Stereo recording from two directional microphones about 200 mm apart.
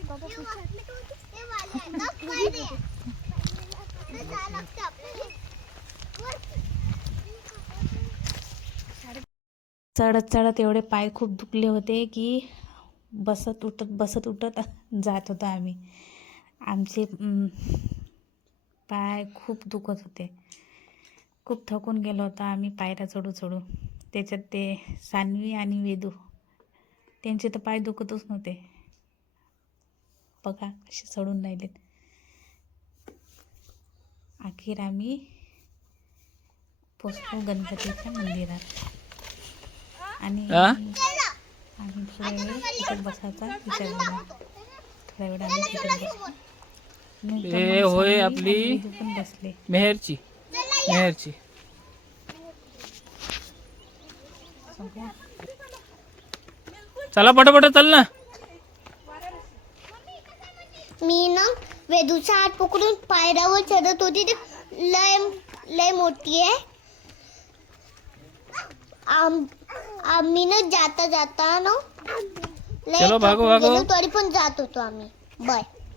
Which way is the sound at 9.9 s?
45° left (ahead or behind).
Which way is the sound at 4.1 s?
Centre (ahead or behind).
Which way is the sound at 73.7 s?
20° left (ahead or behind).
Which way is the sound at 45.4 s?
Centre (ahead or behind).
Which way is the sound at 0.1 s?
Centre (ahead or behind).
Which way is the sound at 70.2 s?
30° left (ahead or behind).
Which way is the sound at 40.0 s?
Centre (ahead or behind).